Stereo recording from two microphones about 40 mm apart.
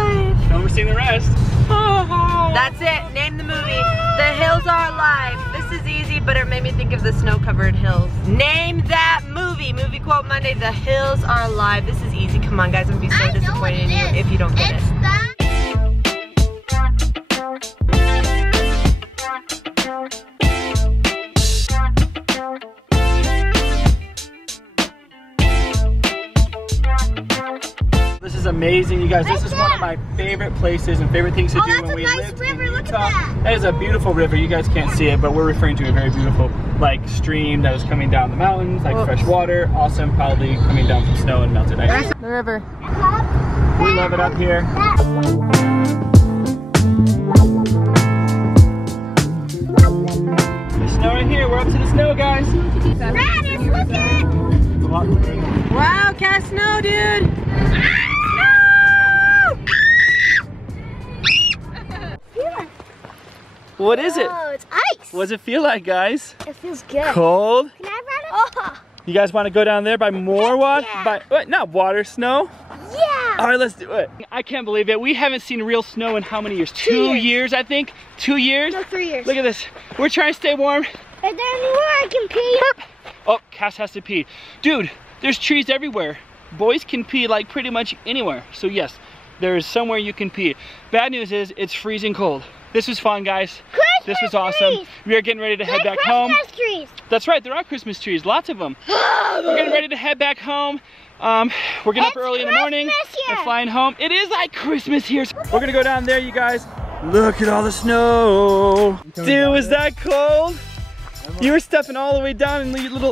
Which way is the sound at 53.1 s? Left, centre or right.
Centre.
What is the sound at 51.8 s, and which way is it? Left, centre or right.
Vehicle, centre.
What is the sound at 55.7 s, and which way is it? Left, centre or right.
Vehicle, left.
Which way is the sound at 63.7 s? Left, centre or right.
Centre.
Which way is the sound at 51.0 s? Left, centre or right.
Centre.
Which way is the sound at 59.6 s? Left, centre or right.
Left.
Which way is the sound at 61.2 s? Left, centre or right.
Centre.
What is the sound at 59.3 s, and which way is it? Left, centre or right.
Screaming, centre.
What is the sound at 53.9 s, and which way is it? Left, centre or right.
Music, left.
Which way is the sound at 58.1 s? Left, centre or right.
Centre.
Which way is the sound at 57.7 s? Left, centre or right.
Centre.